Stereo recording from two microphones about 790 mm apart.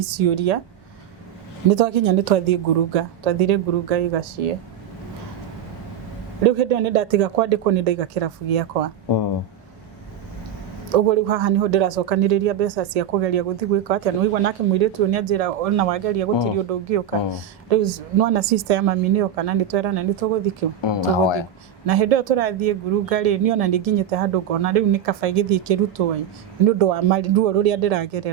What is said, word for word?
ciuria ni twakinya ni twathie Ngurunga twathire Ngurunga igacie riu hendo ni ndatiga kwandikwo ni ndaiga kirabu giakwa mm uguo riu haha niho ndiracokaniriria mbeca cia kugeria guthi gwika atia no igwa nake muiritu ni anjira ona wageria gutiri undu ungiuka riu no na sister ya mami ni okana ni twerana ni tuguthikio tuguthi na hendo turathie Ngurunga ri ni ona ni nginyite handu ngona riu ni kaba igithie kiruto ni undu wa mari ruo ruria ndiragerera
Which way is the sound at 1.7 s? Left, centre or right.
Right.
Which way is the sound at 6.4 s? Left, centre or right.
Right.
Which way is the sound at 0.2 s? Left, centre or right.
Right.